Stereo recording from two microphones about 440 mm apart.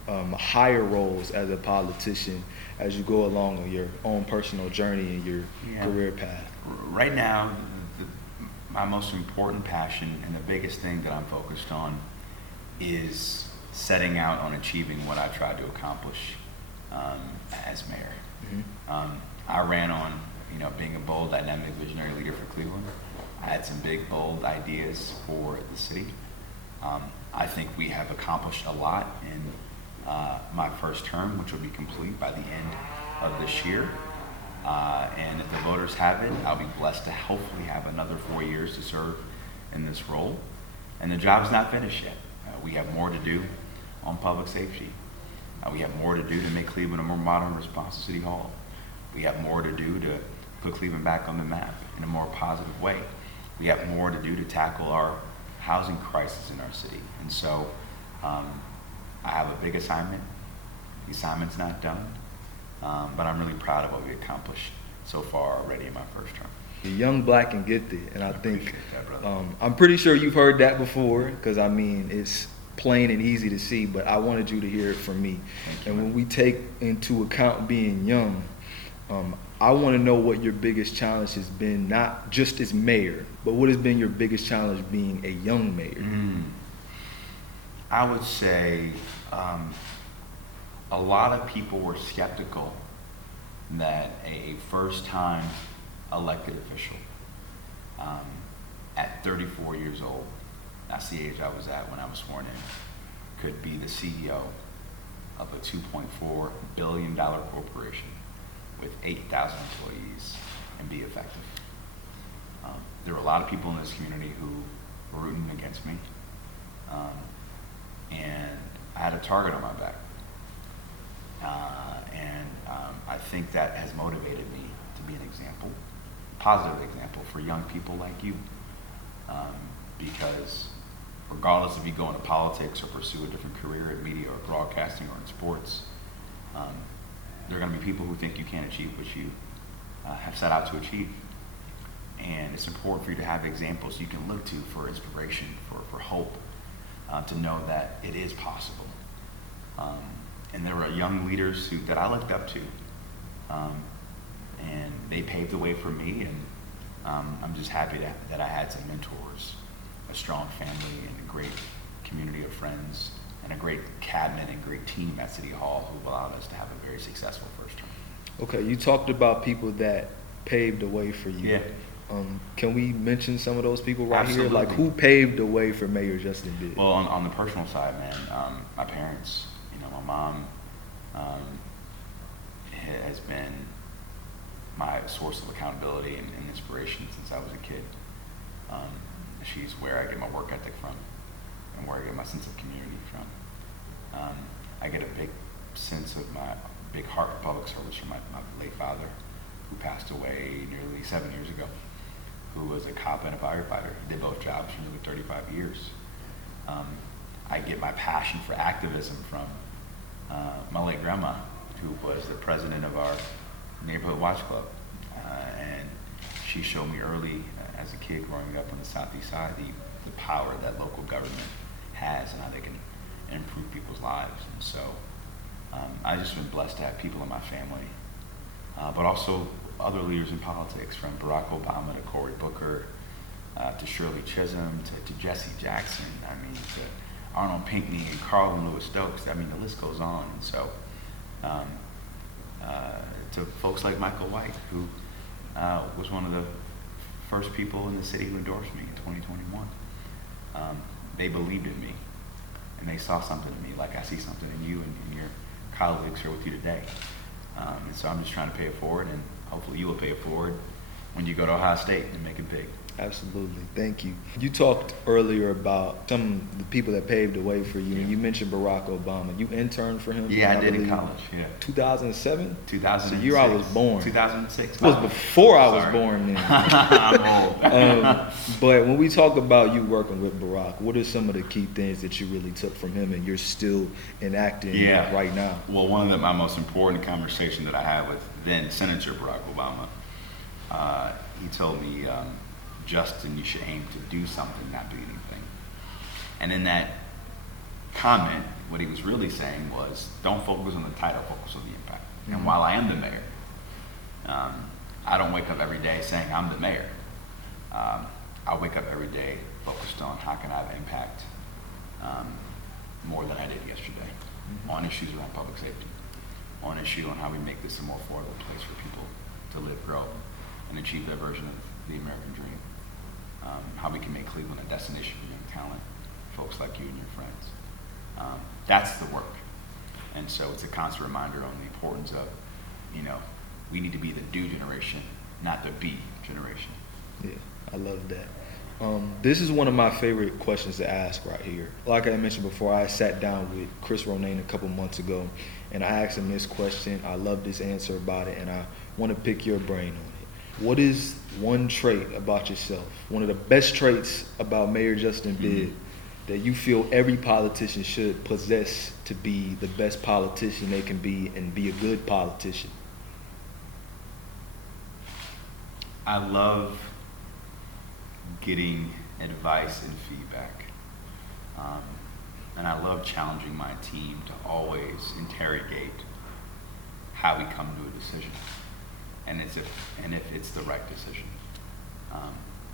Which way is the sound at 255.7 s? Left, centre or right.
Right.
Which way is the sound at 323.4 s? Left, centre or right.
Right.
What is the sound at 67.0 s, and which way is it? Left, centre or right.
A man's voice, centre.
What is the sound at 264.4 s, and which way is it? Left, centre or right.
A man's voice, centre.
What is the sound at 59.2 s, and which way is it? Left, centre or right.
A man's voice, right.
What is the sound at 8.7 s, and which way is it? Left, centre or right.
Speech, right.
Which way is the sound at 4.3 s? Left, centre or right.
Centre.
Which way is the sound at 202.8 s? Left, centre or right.
Right.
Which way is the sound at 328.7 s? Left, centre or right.
Right.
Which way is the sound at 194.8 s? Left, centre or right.
Right.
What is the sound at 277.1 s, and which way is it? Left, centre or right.
A man's voice, left.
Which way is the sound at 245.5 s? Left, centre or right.
Right.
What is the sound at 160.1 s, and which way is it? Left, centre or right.
Speech, right.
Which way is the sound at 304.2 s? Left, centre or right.
Right.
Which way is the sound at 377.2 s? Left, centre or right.
Right.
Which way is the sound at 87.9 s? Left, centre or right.
Right.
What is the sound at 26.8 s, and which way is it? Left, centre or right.
Speech, right.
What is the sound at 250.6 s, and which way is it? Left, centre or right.
Speech, right.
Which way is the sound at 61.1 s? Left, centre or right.
Right.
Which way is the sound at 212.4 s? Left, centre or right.
Right.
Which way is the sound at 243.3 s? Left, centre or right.
Right.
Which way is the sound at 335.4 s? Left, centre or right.
Right.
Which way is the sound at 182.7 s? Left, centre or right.
Right.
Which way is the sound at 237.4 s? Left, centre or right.
Right.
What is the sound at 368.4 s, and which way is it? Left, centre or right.
Speech, right.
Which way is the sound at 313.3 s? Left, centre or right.
Right.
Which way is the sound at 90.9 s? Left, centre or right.
Right.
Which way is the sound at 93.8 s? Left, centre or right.
Right.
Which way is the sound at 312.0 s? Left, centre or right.
Right.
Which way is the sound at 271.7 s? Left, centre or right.
Centre.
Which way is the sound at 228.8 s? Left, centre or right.
Right.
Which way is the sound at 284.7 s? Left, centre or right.
Right.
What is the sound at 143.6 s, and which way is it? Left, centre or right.
Speech, right.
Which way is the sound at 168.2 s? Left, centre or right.
Centre.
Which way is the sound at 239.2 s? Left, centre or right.
Right.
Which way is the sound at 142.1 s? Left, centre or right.
Right.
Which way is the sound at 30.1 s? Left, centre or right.
Right.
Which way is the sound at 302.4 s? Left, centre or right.
Right.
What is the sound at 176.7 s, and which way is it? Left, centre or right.
Speech, right.